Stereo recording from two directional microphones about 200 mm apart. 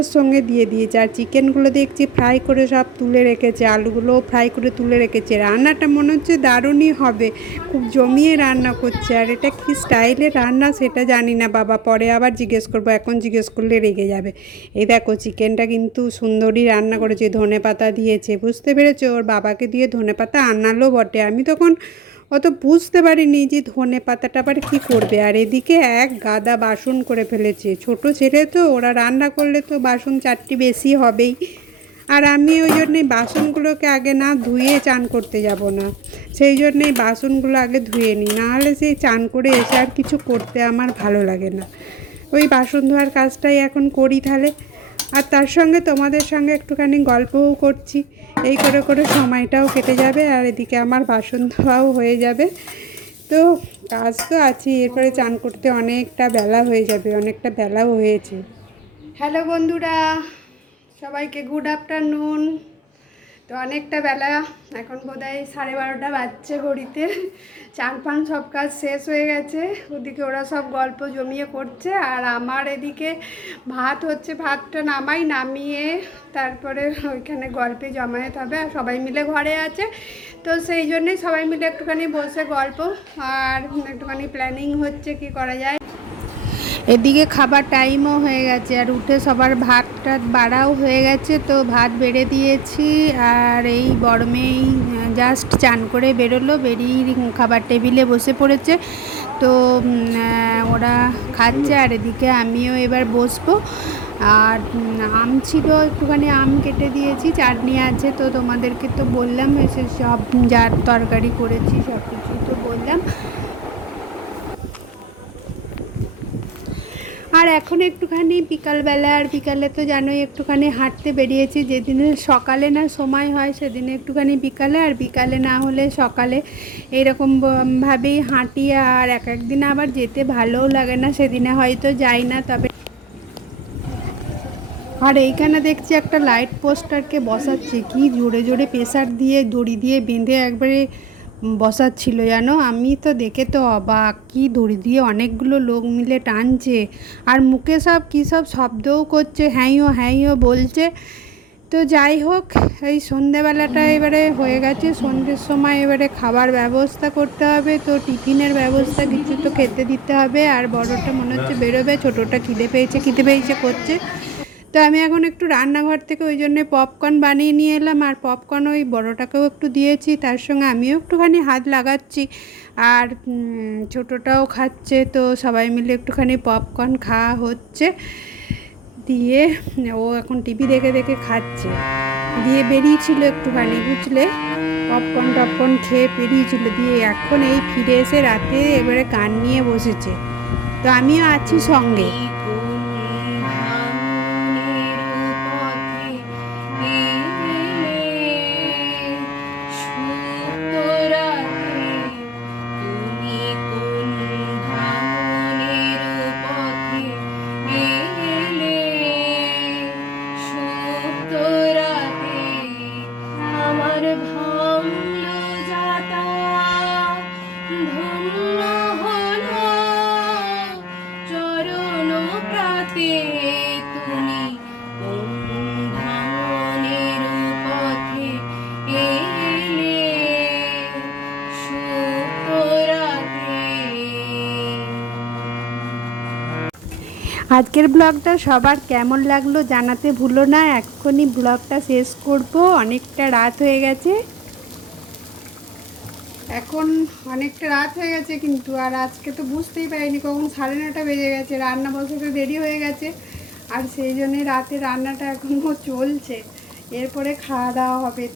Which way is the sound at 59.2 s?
5° left (ahead or behind).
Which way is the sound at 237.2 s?
40° right (ahead or behind).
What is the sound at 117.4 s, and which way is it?
Speech, 40° right (ahead or behind).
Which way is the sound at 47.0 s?
50° right (ahead or behind).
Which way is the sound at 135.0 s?
35° right (ahead or behind).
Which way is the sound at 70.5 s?
5° left (ahead or behind).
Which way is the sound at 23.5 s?
50° right (ahead or behind).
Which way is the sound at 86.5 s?
45° right (ahead or behind).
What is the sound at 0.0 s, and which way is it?
A woman's voice, 40° right (ahead or behind).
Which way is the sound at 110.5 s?
50° right (ahead or behind).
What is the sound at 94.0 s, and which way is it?
A woman's voice, 50° right (ahead or behind).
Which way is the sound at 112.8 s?
40° right (ahead or behind).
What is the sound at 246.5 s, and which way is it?
Speech, centre (ahead or behind).